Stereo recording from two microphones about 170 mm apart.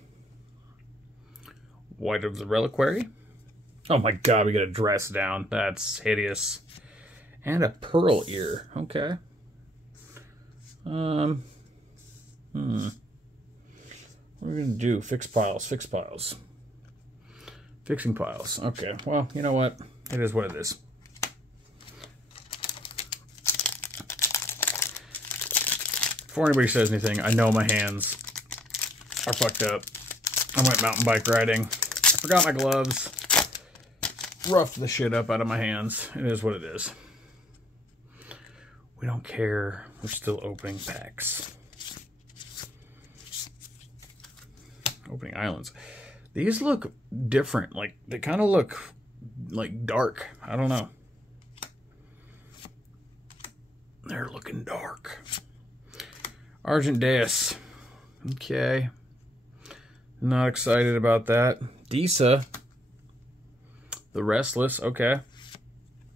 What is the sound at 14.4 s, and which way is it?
Speech, 50° right (ahead or behind).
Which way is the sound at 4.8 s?
15° right (ahead or behind).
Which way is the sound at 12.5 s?
50° right (ahead or behind).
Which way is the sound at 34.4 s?
15° left (ahead or behind).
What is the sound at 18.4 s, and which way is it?
Speech, 30° right (ahead or behind).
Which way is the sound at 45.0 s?
Centre (ahead or behind).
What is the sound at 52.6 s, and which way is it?
Shuffling cards, 40° left (ahead or behind).